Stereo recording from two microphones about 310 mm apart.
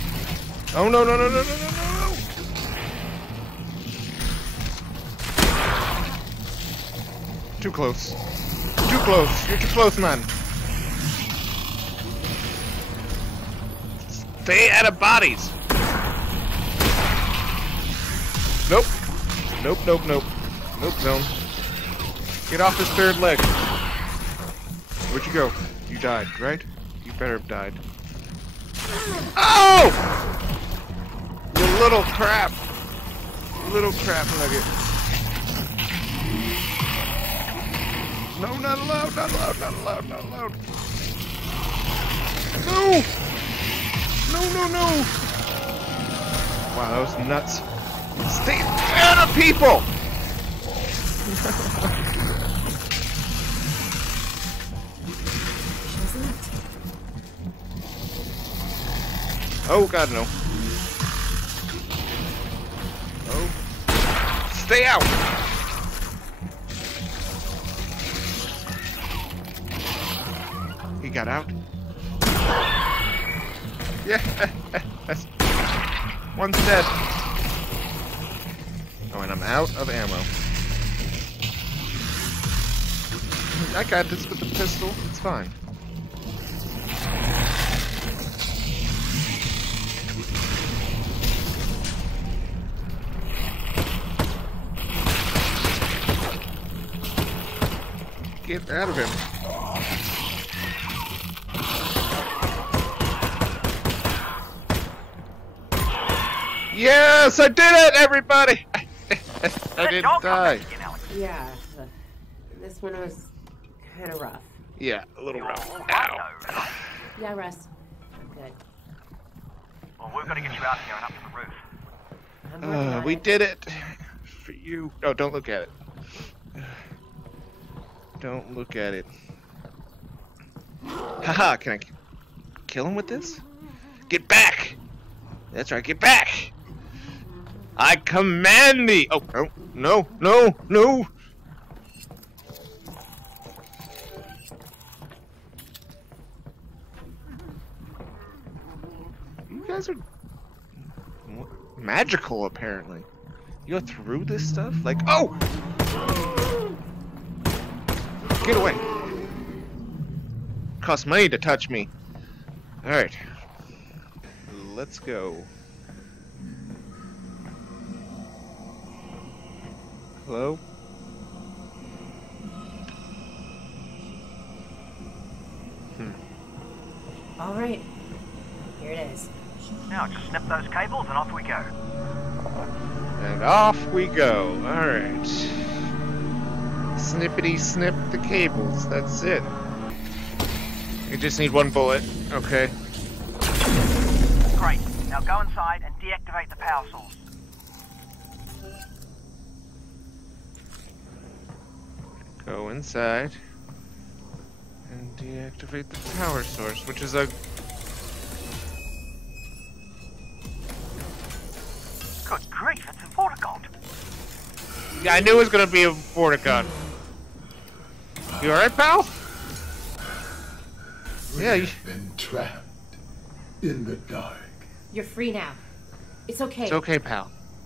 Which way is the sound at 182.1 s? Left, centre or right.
Centre.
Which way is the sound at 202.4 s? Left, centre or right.
Centre.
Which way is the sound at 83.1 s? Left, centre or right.
Right.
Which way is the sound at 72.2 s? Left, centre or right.
Centre.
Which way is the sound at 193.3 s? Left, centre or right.
Centre.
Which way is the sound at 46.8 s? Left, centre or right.
Centre.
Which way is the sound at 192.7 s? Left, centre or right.
Centre.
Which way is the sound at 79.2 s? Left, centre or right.
Centre.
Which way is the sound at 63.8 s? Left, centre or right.
Centre.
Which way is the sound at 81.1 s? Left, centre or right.
Centre.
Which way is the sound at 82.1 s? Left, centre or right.
Right.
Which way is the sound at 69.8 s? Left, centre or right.
Centre.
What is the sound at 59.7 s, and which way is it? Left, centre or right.
Speech, centre.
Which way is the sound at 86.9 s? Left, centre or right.
Centre.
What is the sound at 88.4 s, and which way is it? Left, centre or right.
Music, centre.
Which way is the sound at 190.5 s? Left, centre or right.
Centre.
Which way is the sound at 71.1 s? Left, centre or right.
Centre.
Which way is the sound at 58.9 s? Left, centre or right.
Centre.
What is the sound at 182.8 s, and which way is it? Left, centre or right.
Speech, centre.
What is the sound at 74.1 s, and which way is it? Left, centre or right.
Speech, centre.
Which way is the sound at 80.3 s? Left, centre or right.
Right.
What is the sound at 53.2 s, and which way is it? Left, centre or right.
Vehicle, left.